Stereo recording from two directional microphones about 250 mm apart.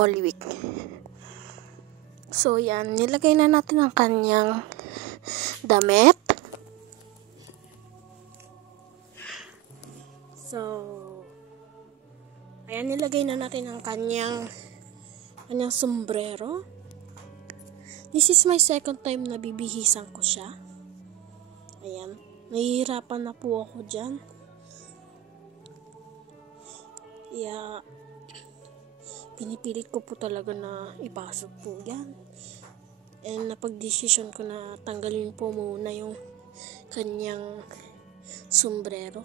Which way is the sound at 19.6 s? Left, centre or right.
Right.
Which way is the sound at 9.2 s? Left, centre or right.
Centre.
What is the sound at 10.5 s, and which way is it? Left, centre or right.
Speech, centre.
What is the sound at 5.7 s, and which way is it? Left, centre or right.
Speech, right.